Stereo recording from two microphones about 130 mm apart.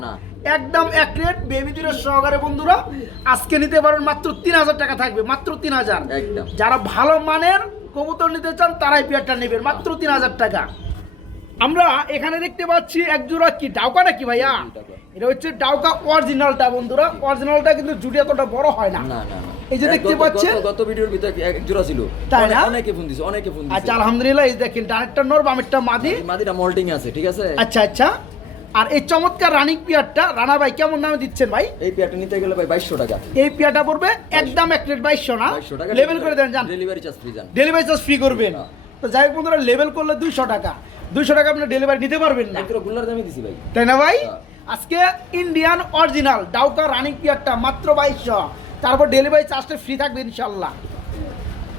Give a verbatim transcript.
একদম এক rate baby দুধের সহকারে বন্ধুরা আজকে নিতে পারেন মাত্র তিন হাজার টাকা থাকবে, মাত্র তিন হাজার। যারা ভালো মানের কবুতর নিতে চান তারাই পেয়ারটা নেবেন মাত্র তিন হাজার টাকা। আমরা এখানে দেখতে পাচ্ছি এক জোড়া কি ডাউকা নাকি ভাইয়া? এটা হচ্ছে ডাউকা অরিজিনালটা বন্ধুরা, অরিজিনালটা কিন্তু জুটি এতটা বড় হয় না। এই যে দেখতে পাচ্ছেন গত ভিডিওর ভিতরে এক জোড়া ছিল, তাই না? অনেকে ফোন দিছে, অনেকে ফোন দিছে। আচ্ছা আলহামদুলিল্লাহ, এই দেখেন ডানেরটা নর বামেরটা মাদি, মাদিটা মল্টিং আছে, ঠিক আছে? আচ্ছা আচ্ছা। আর এই চমৎকার রানিং পেয়ারটা রানা ভাই কেমন দামে দিচ্ছেন ভাই? এই পেয়ারটা নিতে গেলে ভাই বাইশশো টাকা। এই পেয়ারটা পড়বে একদম এক রেট বাইশশো না, লেভেল করে দেন জান, ডেলিভারি চার্জ ফ্রি জান, ডেলিভারি চার্জ ফ্রি করবেন। তো যাই হোক বন্ধুরা, লেভেল করলে দুইশো টাকা, দুইশো টাকা আপনি ডেলিভারি নিতে পারবেন না, পুরো গুলার দামে দিছি ভাই, তাই না ভাই? আজকে ইন্ডিয়ান অরিজিনাল ডাউকা রানিং পেয়ারটা মাত্র বাইশশো, তারপর ডেলিভারি চার্জটা ফ্রি থাকবে ইনশাআল্লাহ।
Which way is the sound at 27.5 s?
5° right (ahead or behind).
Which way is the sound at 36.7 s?
45° left (ahead or behind).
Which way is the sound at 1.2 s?
35° right (ahead or behind).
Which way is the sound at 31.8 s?
55° left (ahead or behind).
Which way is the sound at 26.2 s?
55° left (ahead or behind).